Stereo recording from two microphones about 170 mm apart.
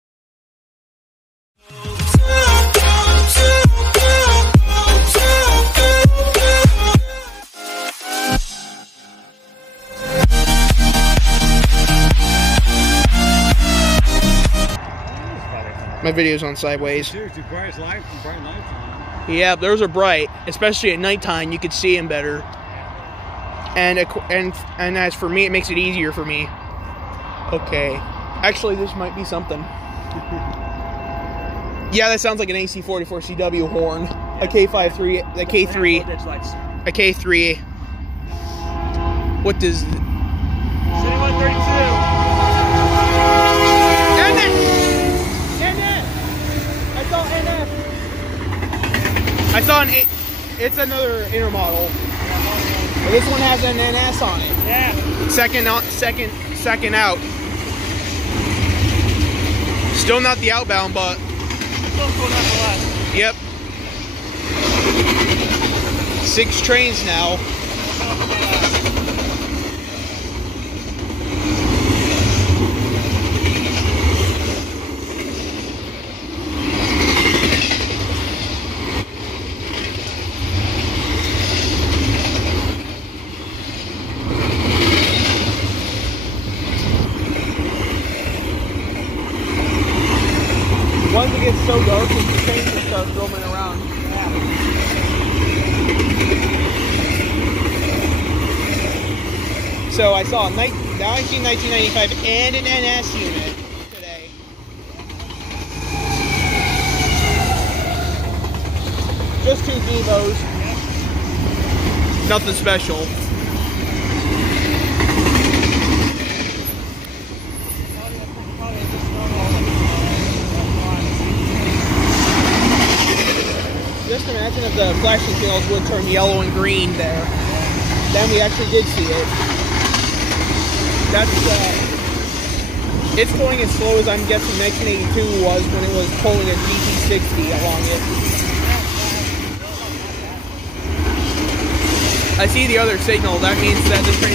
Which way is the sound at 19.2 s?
Centre (ahead or behind).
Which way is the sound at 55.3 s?
5° right (ahead or behind).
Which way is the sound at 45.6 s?
30° right (ahead or behind).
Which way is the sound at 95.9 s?
45° right (ahead or behind).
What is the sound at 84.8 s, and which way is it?
Train, 45° right (ahead or behind).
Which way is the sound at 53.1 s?
15° right (ahead or behind).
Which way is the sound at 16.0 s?
Centre (ahead or behind).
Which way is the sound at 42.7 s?
5° left (ahead or behind).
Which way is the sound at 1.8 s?
Centre (ahead or behind).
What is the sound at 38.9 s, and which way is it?
Music, 15° left (ahead or behind).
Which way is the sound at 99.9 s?
20° right (ahead or behind).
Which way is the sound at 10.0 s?
Centre (ahead or behind).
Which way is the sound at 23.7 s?
Centre (ahead or behind).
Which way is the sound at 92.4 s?
45° right (ahead or behind).